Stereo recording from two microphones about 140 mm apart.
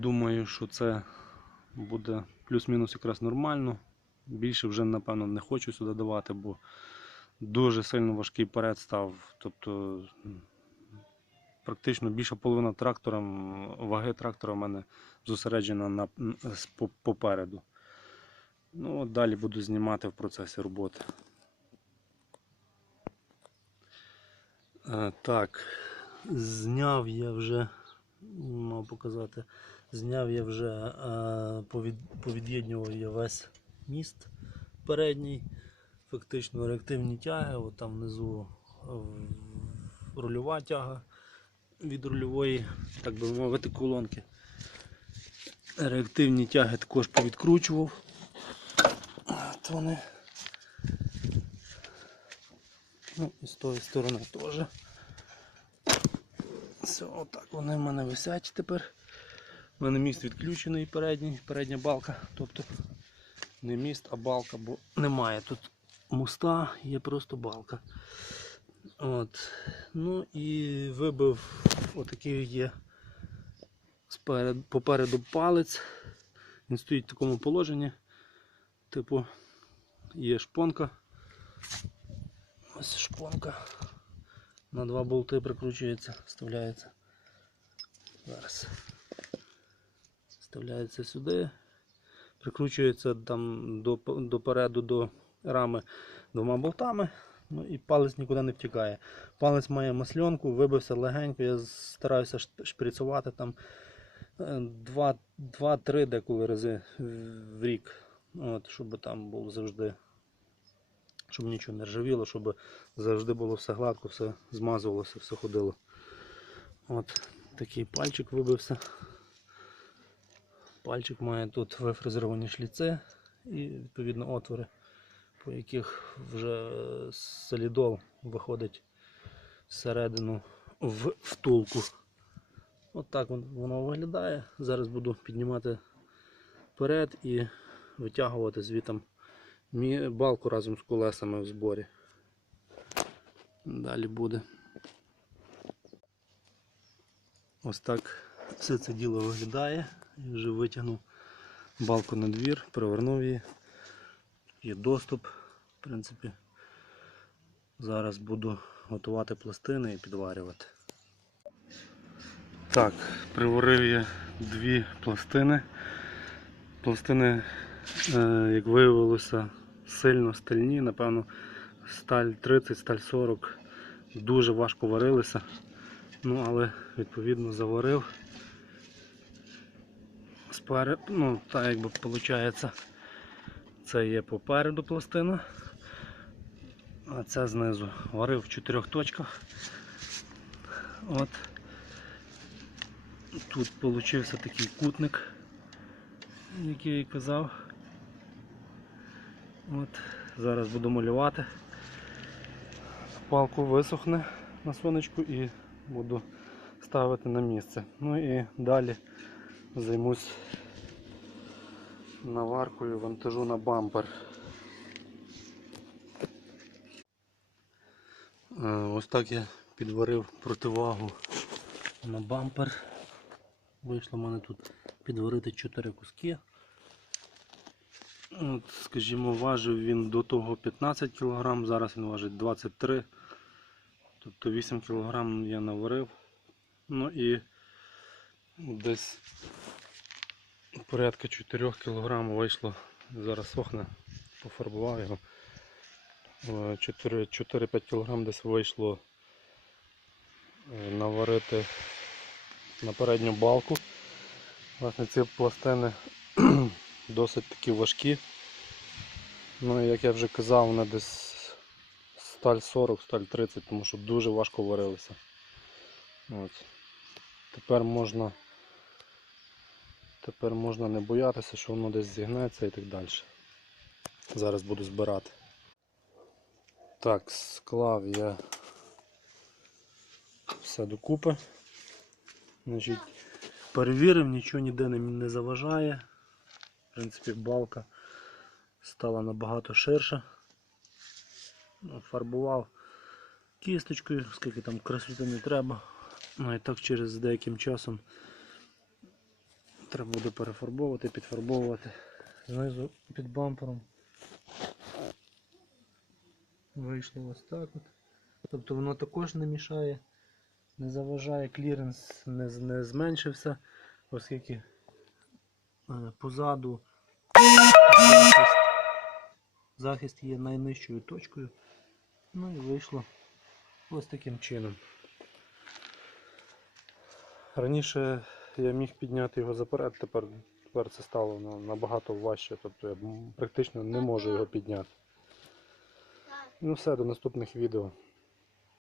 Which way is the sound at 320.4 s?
5° left (ahead or behind).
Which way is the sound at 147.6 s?
20° left (ahead or behind).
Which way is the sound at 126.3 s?
20° left (ahead or behind).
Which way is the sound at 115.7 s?
15° left (ahead or behind).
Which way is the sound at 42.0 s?
Centre (ahead or behind).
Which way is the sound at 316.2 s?
5° right (ahead or behind).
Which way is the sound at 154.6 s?
20° left (ahead or behind).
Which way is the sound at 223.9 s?
25° left (ahead or behind).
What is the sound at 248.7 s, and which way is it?
Speech, 30° left (ahead or behind).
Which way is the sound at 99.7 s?
30° left (ahead or behind).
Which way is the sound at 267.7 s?
30° left (ahead or behind).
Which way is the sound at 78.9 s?
30° left (ahead or behind).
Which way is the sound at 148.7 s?
30° left (ahead or behind).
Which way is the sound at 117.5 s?
15° left (ahead or behind).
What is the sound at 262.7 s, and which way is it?
Speech, 25° left (ahead or behind).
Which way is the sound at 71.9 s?
10° left (ahead or behind).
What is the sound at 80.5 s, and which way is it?
Speech, 35° left (ahead or behind).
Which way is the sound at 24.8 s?
25° left (ahead or behind).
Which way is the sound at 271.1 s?
25° left (ahead or behind).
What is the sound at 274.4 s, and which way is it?
Speech, 20° left (ahead or behind).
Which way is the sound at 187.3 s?
15° left (ahead or behind).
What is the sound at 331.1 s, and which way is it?
Speech, 25° left (ahead or behind).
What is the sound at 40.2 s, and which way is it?
Speech, 20° left (ahead or behind).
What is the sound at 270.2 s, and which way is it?
Speech, 25° left (ahead or behind).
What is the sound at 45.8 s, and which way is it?
Speech, 20° left (ahead or behind).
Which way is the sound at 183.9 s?
10° left (ahead or behind).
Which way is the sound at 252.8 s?
35° left (ahead or behind).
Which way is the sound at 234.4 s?
20° left (ahead or behind).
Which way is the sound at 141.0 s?
5° left (ahead or behind).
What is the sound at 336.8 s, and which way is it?
Speech, 25° left (ahead or behind).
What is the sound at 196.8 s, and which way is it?
Speech, 15° left (ahead or behind).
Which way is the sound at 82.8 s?
15° left (ahead or behind).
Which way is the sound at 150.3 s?
30° left (ahead or behind).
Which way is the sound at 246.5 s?
30° left (ahead or behind).